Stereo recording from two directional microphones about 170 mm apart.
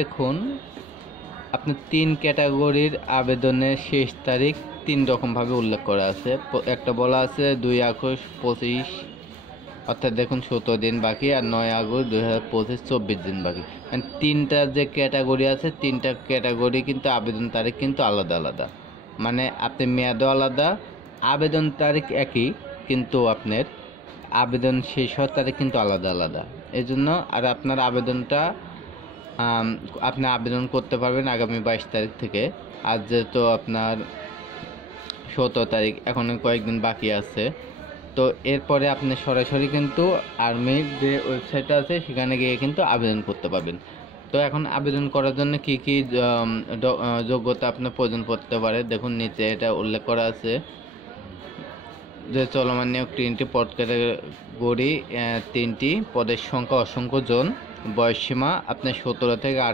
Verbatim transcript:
দেখুন আপনি তিন ক্যাটাগরির আবেদনের শেষ তারিখ তিন রকমভাবে উল্লেখ করা আছে। একটা বলা আছে দুই আগস্ট পঁচিশ অর্থাৎ দেখুন সতেরো দিন বাকি, আর নয় আগস্ট দুই হাজার পঁচিশ চব্বিশ দিন বাকি। মানে তিনটা যে ক্যাটাগরি আছে তিনটা ক্যাটাগরি কিন্তু আবেদন তারিখ কিন্তু আলাদা আলাদা, মানে আপনি মেয়াদও আলাদা, আবেদন তারিখ একই কিন্তু আপনার আবেদন শেষ হওয়ার তারিখ কিন্তু আলাদা আলাদা। এই জন্য আর আপনার আবেদনটা আপনি আবেদন করতে পারবেন আগামী বাইশ তারিখ থেকে। আজ যেহেতু আপনার সতেরো তারিখ, এখন কয়েকদিন বাকি আছে, তো এরপরে আপনি সরাসরি কিন্তু আর্মির যে ওয়েবসাইট আছে সেখানে গিয়ে কিন্তু আবেদন করতে পারবেন। তো এখন আবেদন করার জন্য কি কি যোগ্যতা আপনার প্রয়োজন পড়তে পারে দেখুন নিচে এটা উল্লেখ করা আছে যে চলমান নিয়োগ তিনটি পদ ক্যাটাগরি, তিনটি পদের সংখ্যা অসংখ্য জন, বয়সসীমা আপনার সতেরো থেকে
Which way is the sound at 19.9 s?
45° left (ahead or behind).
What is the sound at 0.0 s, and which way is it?
Speech, 45° left (ahead or behind).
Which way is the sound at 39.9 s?
50° left (ahead or behind).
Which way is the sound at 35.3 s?
40° left (ahead or behind).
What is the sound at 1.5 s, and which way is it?
Speech, 50° left (ahead or behind).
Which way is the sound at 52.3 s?
40° left (ahead or behind).